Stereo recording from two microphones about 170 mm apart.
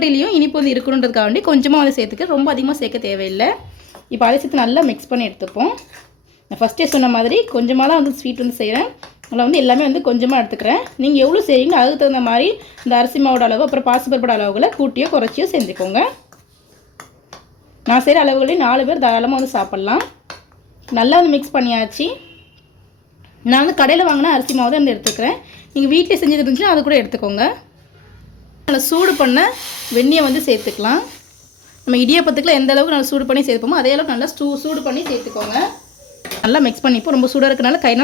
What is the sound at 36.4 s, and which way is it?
Speech, 60° left (ahead or behind).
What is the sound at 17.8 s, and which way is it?
Speech, 45° left (ahead or behind).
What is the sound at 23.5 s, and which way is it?
Speech, 50° left (ahead or behind).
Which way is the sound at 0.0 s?
65° left (ahead or behind).